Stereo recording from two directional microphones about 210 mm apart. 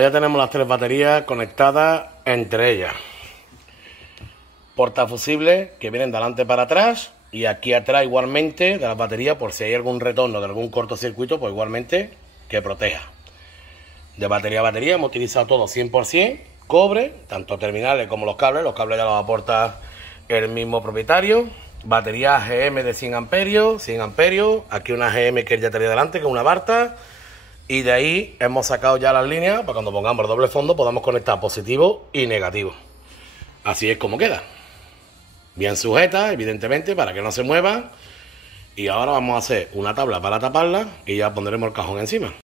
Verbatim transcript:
Ya tenemos las tres baterías conectadas entre ellas. Portafusibles que vienen de adelante para atrás y aquí atrás igualmente de las baterías, por si hay algún retorno de algún cortocircuito, pues igualmente que proteja. De batería a batería hemos utilizado todo cien por cien cobre, tanto terminales como los cables. Los cables ya los aporta el mismo propietario. Batería G M de cien amperios, cien amperios. Aquí una G M que ya tenía delante, que es una Barta. Y de ahí hemos sacado ya las líneas para cuando pongamos el doble fondo podamos conectar positivo y negativo. Así es como queda. Bien sujeta, evidentemente, para que no se mueva. Y ahora vamos a hacer una tabla para taparla y ya pondremos el cajón encima.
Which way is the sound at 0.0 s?
5° left (ahead or behind).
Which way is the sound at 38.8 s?
Centre (ahead or behind).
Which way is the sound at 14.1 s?
5° left (ahead or behind).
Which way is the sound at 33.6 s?
5° right (ahead or behind).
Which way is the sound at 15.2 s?
50° right (ahead or behind).